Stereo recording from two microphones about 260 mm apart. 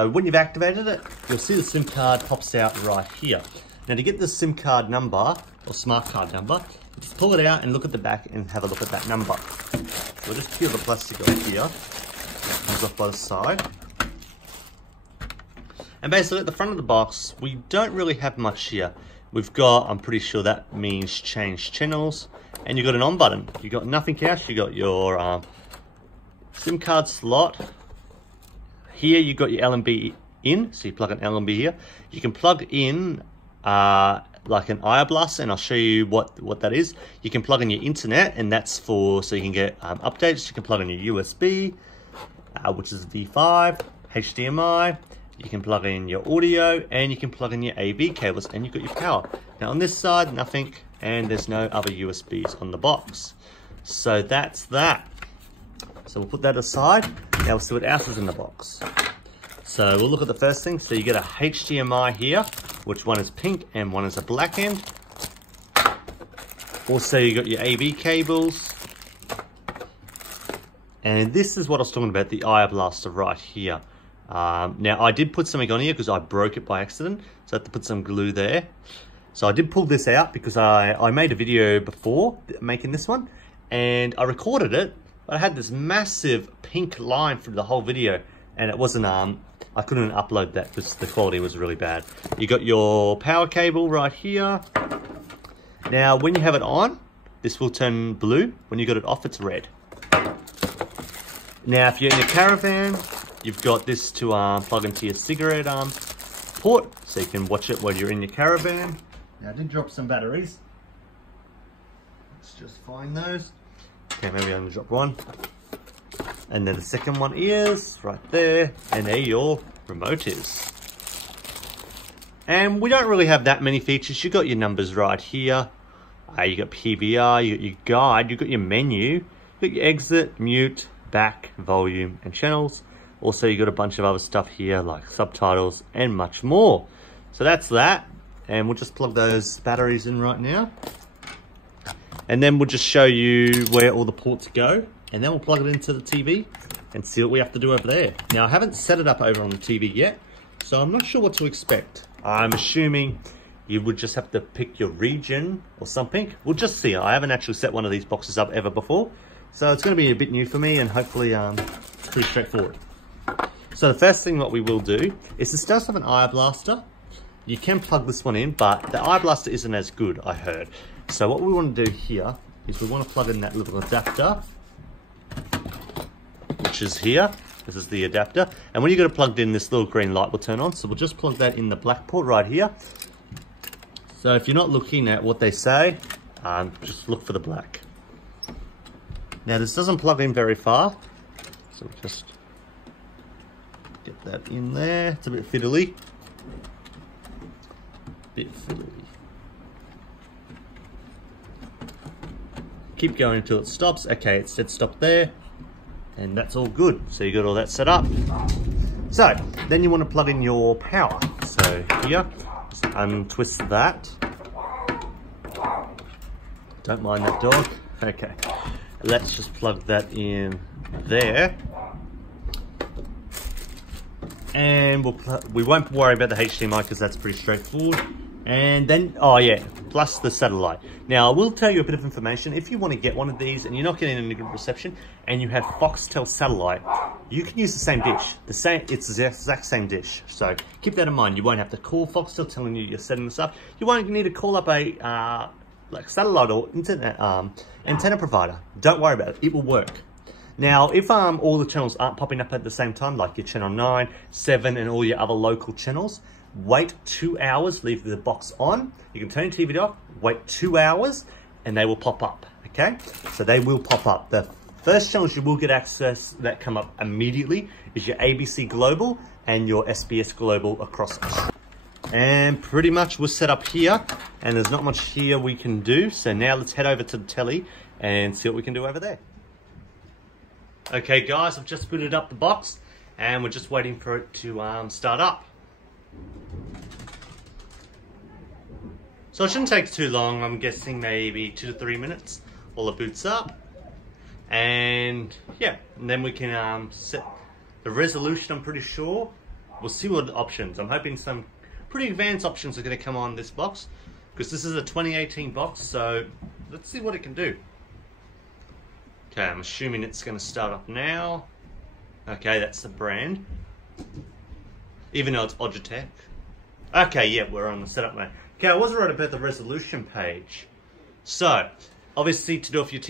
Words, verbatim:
When you've activated it, you'll see the SIM card pops out right here. Now to get the SIM card number, or smart card number, just pull it out and look at the back and have a look at that number. So we'll just peel the plastic off here. That comes off by the side. And basically at the front of the box, we don't really have much here. We've got, I'm pretty sure that means change channels, and you've got an on button. You've got nothing else. You've got your um, SIM card slot. Here you've got your L and B in, so you plug an L and B here. You can plug in uh, like an iBlast, and I'll show you what, what that is. You can plug in your internet, and that's for, so you can get um, updates. You can plug in your U S B, uh, which is D five, H D M I. You can plug in your audio, and you can plug in your A V cables, and you've got your power. Now on this side, nothing, and there's no other U S Bs on the box. So that's that. So we'll put that aside. Now we'll see what else is in the box. So we'll look at the first thing. So you get a H D M I here, which one is pink and one is a black end. Also you got your A V cables. And this is what I was talking about, the iBlaster right here. Um, now I did put something on here because I broke it by accident, so I had to put some glue there. So I did pull this out because I, I made a video before making this one, and I recorded it, but I had this massive pink line through the whole video, and it wasn't, um, I couldn't upload that because the quality was really bad. You got your power cable right here. Now when you have it on, this will turn blue. When you got it off, it's red. Now if you're in a caravan, you've got this to um, plug into your cigarette um, port, so you can watch it while you're in your caravan. Now I did drop some batteries. Let's just find those. Okay, maybe I'm gonna drop one. And then the second one is right there, and there your remote is. And we don't really have that many features. You've got your numbers right here. Uh, you got P V R, you got your guide, you've got your menu, you got your exit, mute, back, volume, and channels. Also, you got a bunch of other stuff here like subtitles and much more. So that's that. And we'll just plug those batteries in right now. And then we'll just show you where all the ports go. And then we'll plug it into the T V and see what we have to do over there. Now, I haven't set it up over on the T V yet, so I'm not sure what to expect. I'm assuming you would just have to pick your region or something. We'll just see. I haven't actually set one of these boxes up ever before. So it's going to be a bit new for me, and hopefully um, it's pretty straightforward. So the first thing what we will do is, this does have an iBlaster. You can plug this one in, but the iBlaster isn't as good, I heard. So what we want to do here is we want to plug in that little adapter which is here. This is the adapter. And when you get it plugged in, this little green light will turn on. So we'll just plug that in the black port right here. So if you're not looking at what they say, um, just look for the black. Now this doesn't plug in very far. So we'll just get that in there. It's a bit fiddly. Bit fiddly. Keep going until it stops. Okay, it said stop there. And that's all good. So you got all that set up. So then you want to plug in your power. So here, just untwist that. Don't mind that dog. Okay, let's just plug that in there. And we'll we won't worry about the H D M I because that's pretty straightforward. And then, oh yeah, plus the satellite. Now, I will tell you a bit of information. If you want to get one of these and you're not getting any good reception and you have Foxtel satellite, you can use the same dish. The same, it's the exact same dish. So keep that in mind. You won't have to call Foxtel telling you you're setting this up. You won't need to call up a uh, like satellite or internet um, antenna provider. Don't worry about it. It will work. Now, if um, all the channels aren't popping up at the same time, like your channel nine, seven, and all your other local channels, wait two hours, leave the box on. You can turn your T V off, wait two hours, and they will pop up, okay? So they will pop up. The first channels you will get access that come up immediately is your A B C Global and your S B S Global across. And pretty much we're set up here, and there's not much here we can do. So now let's head over to the telly and see what we can do over there. Okay guys, I've just booted up the box and we're just waiting for it to um, start up. So it shouldn't take too long. I'm guessing maybe two to three minutes while it boots up. And yeah, and then we can um, set the resolution, I'm pretty sure. We'll see what the options. I'm hoping some pretty advanced options are going to come on this box because this is a twenty eighteen box, so let's see what it can do. Okay, I'm assuming it's going to start up now. Okay, that's the brand. Even though it's Logitech. Okay, yeah, we're on the setup mode. Okay, I was right about the resolution page. So, obviously to do off your T V,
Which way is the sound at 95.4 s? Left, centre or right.
Centre.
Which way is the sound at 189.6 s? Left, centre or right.
Centre.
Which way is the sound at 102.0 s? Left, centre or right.
Centre.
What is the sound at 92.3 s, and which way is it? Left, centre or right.
Speech, centre.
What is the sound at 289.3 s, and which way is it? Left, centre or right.
Speech, centre.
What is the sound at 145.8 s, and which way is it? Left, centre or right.
Speech, centre.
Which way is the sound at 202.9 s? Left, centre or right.
Centre.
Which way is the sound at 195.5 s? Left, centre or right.
Centre.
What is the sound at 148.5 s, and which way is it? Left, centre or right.
Speech, centre.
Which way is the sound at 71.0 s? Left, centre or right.
Centre.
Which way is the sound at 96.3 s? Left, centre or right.
Centre.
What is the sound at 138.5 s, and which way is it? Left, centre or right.
Speech, centre.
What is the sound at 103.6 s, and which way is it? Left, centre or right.
Speech, centre.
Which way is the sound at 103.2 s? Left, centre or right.
Centre.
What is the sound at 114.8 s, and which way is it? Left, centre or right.
Speech, left.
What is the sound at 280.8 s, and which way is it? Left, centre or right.
Speech, centre.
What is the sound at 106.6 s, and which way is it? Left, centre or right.
Speech, left.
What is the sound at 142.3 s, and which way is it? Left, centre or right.
Speech, centre.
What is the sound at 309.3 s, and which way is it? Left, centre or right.
Speech, centre.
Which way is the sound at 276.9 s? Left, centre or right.
Centre.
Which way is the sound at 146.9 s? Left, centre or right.
Centre.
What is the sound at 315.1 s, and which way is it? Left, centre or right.
A man's voice, centre.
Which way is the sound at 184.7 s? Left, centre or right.
Centre.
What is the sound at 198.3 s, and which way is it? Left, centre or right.
Speech, centre.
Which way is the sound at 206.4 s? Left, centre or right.
Centre.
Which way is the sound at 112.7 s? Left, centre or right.
Centre.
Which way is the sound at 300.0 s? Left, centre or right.
Centre.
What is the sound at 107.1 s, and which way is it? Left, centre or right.
Speech, centre.